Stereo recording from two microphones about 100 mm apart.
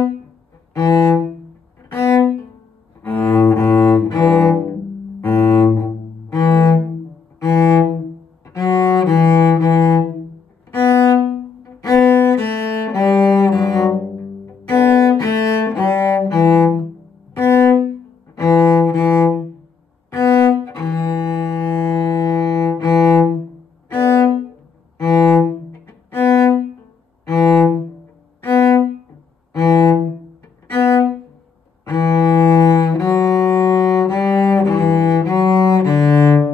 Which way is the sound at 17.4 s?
30° left (ahead or behind).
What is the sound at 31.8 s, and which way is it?
Cello, 40° left (ahead or behind).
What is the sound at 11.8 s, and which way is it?
Music, 35° left (ahead or behind).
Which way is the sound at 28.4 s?
25° left (ahead or behind).